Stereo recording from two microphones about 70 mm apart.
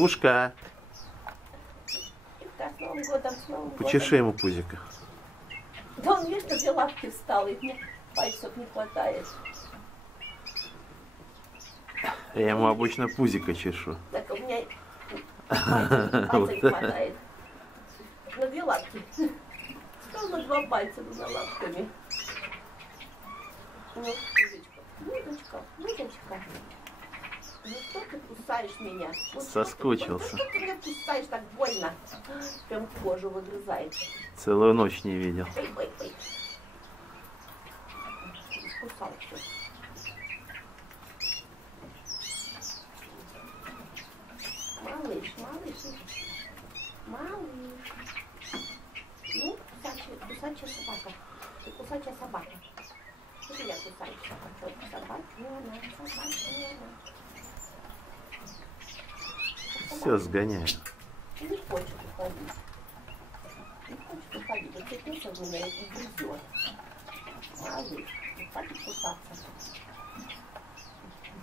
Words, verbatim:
Ушка. С Новым годом, с Новым Почеши годом. Ему пузико. Да он, видишь, две лапки встал, и мне пальцев не хватает. Я ему обычно пузико чешу. Так у меня пальцев не хватает. На две лапки. Стал на два пальца двумя лапками. Вот, Людочка, Людочка. Ну что ты кусаешь меня? Вот соскучился. Что ты, вот, что ты меня кусаешь так больно? Прям кожу выгрызает. Целую ночь не видел. Ой, ой, ой. Кусал все. Малыш, малыш. Малыш. Ну, кусачая, кусачая собака. Ты кусачая собака. Ты меня кусаешь. Собака, собака. Все, сгоняю. Не хочет уходить. Не хочет уходить. Вот цепился в меня и грызет. Малыш, не хочет кусаться.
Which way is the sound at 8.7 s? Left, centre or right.
Centre.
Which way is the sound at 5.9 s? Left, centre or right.
Centre.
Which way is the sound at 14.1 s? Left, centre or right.
Centre.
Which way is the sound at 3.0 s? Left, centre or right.
Centre.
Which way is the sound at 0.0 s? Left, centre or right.
Centre.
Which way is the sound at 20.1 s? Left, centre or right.
Centre.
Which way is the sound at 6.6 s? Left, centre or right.
Centre.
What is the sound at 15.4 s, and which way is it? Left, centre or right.
Speech, centre.